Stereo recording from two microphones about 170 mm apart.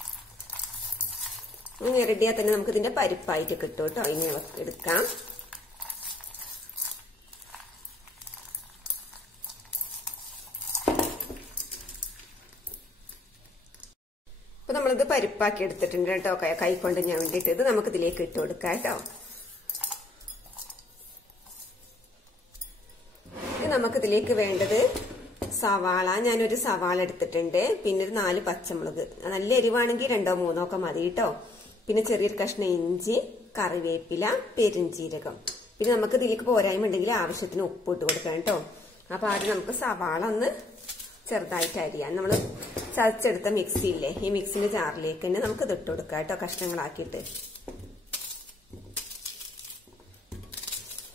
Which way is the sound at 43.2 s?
20° left (ahead or behind).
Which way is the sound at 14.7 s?
15° left (ahead or behind).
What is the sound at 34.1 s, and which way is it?
A woman's voice, 20° left (ahead or behind).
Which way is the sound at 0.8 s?
Centre (ahead or behind).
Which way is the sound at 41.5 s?
Centre (ahead or behind).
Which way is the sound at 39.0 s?
5° left (ahead or behind).